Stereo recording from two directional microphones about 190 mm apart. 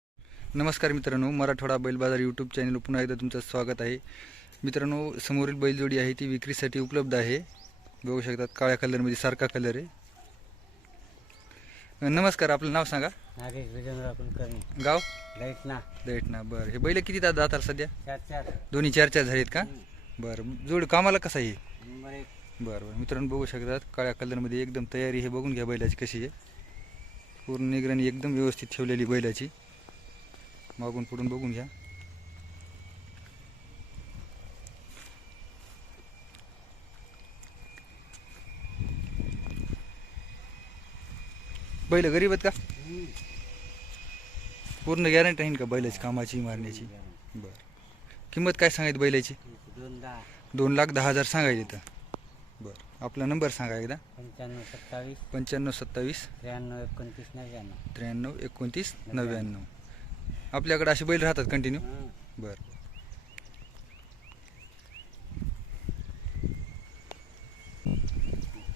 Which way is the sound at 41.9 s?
5° left (ahead or behind).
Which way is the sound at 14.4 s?
Centre (ahead or behind).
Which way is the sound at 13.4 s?
25° left (ahead or behind).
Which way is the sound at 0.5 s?
5° left (ahead or behind).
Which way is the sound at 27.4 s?
Centre (ahead or behind).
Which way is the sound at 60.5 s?
5° left (ahead or behind).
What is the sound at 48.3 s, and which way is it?
Speech, 5° left (ahead or behind).